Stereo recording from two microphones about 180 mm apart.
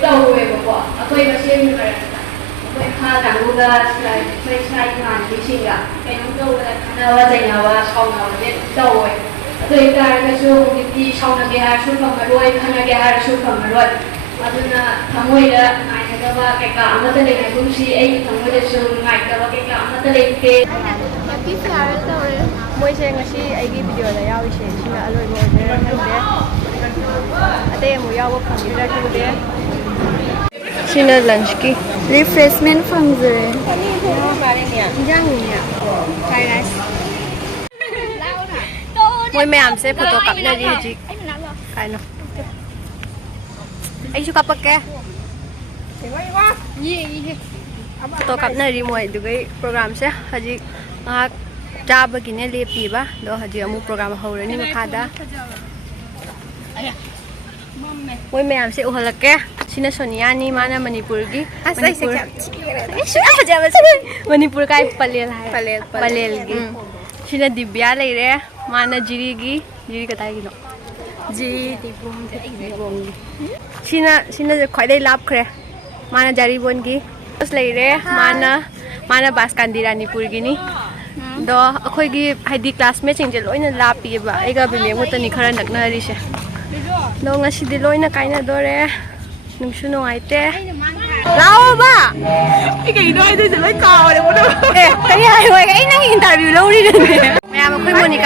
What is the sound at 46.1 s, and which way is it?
A child's voice, 50° left (ahead or behind).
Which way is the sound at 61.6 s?
15° left (ahead or behind).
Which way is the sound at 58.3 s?
5° left (ahead or behind).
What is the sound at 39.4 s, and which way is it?
Speech, centre (ahead or behind).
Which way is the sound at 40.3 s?
40° left (ahead or behind).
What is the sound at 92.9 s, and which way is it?
Speech, 30° right (ahead or behind).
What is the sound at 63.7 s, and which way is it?
Speech, 20° left (ahead or behind).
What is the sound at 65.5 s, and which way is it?
Speech, 20° left (ahead or behind).